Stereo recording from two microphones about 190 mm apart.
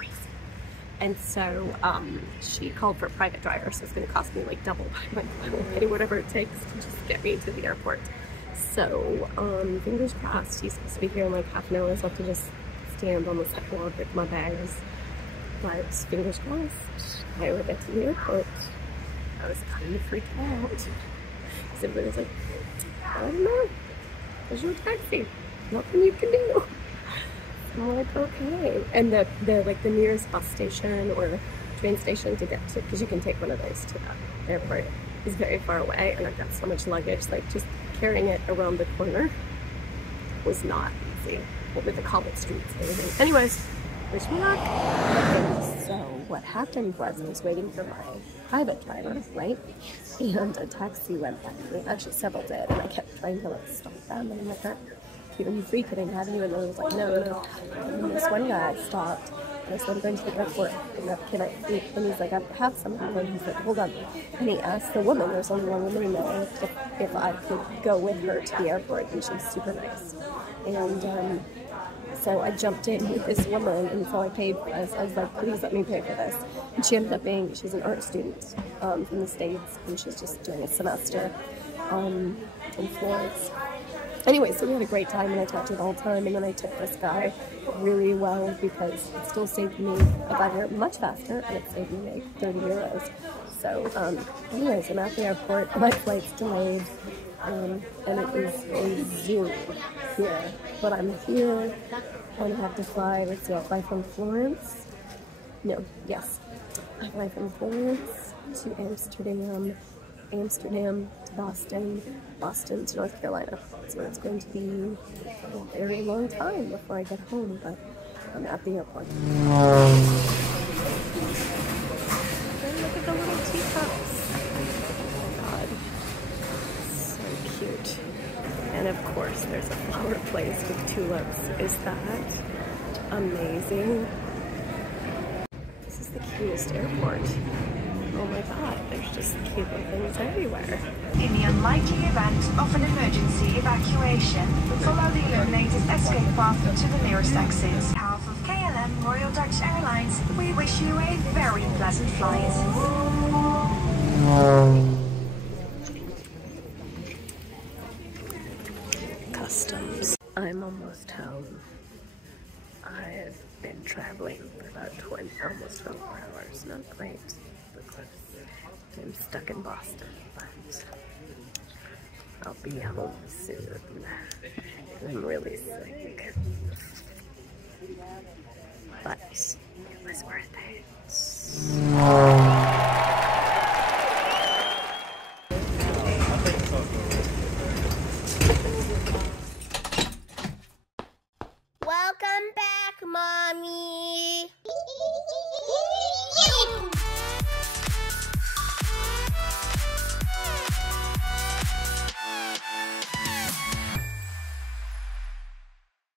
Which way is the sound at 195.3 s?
Centre (ahead or behind).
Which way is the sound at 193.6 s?
80° left.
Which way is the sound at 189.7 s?
Centre (ahead or behind).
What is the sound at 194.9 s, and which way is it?
Synthetic singing, centre (ahead or behind).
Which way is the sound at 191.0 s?
Centre (ahead or behind).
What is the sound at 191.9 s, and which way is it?
Child singing, 20° left (ahead or behind).